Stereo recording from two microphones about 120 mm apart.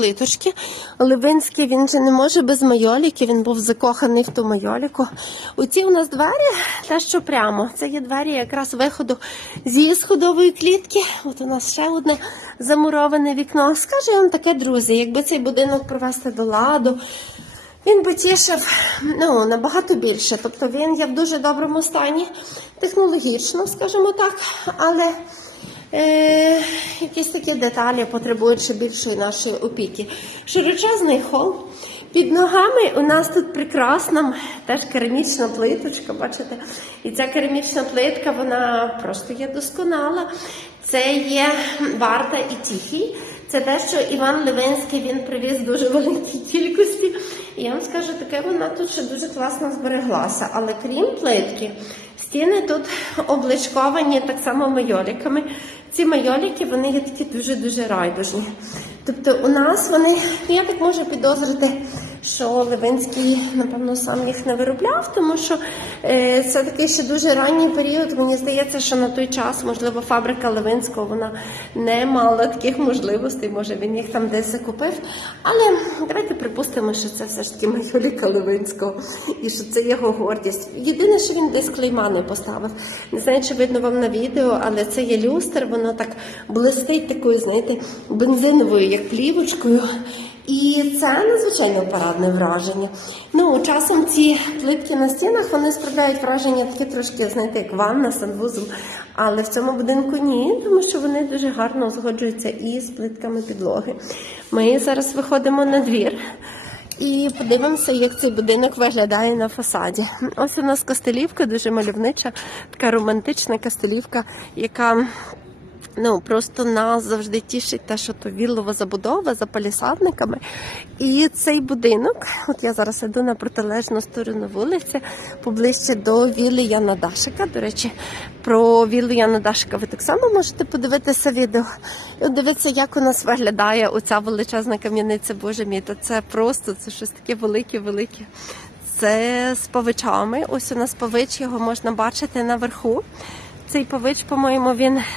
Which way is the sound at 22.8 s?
30° left (ahead or behind).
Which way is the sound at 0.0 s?
75° left (ahead or behind).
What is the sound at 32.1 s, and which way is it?
A woman's voice, 40° left (ahead or behind).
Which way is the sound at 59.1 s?
25° left (ahead or behind).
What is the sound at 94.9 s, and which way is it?
A woman's voice, 25° left (ahead or behind).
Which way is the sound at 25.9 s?
75° left (ahead or behind).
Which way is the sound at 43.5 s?
20° left (ahead or behind).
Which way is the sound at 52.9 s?
Centre (ahead or behind).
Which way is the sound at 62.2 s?
15° left (ahead or behind).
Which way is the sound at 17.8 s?
25° left (ahead or behind).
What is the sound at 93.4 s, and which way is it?
A woman's voice, 80° left.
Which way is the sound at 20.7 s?
25° left (ahead or behind).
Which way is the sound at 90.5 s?
35° left (ahead or behind).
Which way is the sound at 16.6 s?
40° left (ahead or behind).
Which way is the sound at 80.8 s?
35° left (ahead or behind).